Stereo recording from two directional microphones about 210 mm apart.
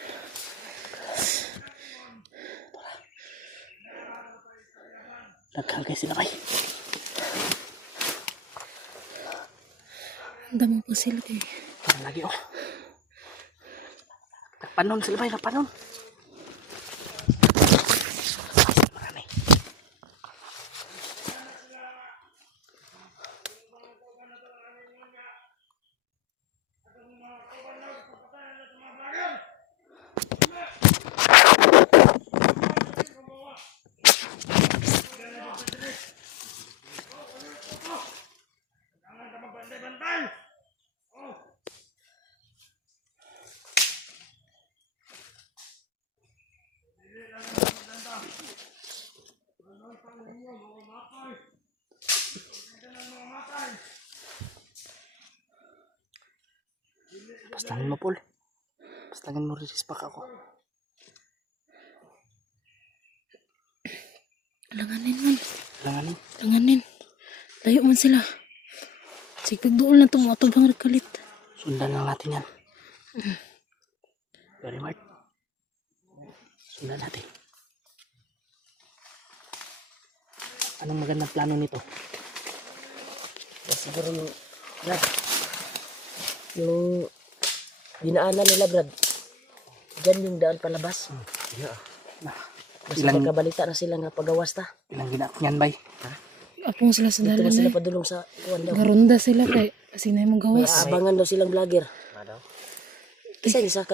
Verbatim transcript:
Daghan kayo sila bay. Damo po sila kayo. Parang lagi oh. Nagpanon sila bay, nagpanon. Marami. Pastangin mo, Paul. Pastangin mo, rispak ako. Langanin man. Langanin? Langanin. Layo man sila. Sige, pagdoon na ito mo. Ito bang nagkalit? Sundan lang natin yan. Mm. Very smart. Sundan natin. Anong magandang plano nito? Siguro yung Brad, yung dinaanan nila Brad, dyan yung daan palabas. Hmm. Yeah. Nah, basta ilang, magkabalita na sila nga pagawas ta. Ilang ginaak yan bay? Ha? Apong sila sa dalan na sila padulong sa iwan daw. Garunda sila kay kasi na yung magawas. May abangan daw silang vlogger. Ano? Isa isa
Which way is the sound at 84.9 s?
Centre (ahead or behind).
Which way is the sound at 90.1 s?
5° left (ahead or behind).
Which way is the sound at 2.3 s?
45° right (ahead or behind).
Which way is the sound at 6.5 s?
35° right (ahead or behind).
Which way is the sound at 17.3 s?
Centre (ahead or behind).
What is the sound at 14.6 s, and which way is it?
Speech, 5° left (ahead or behind).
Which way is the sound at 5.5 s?
25° left (ahead or behind).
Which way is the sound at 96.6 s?
40° right (ahead or behind).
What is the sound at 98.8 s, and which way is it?
Speech, 40° right (ahead or behind).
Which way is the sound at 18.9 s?
50° left (ahead or behind).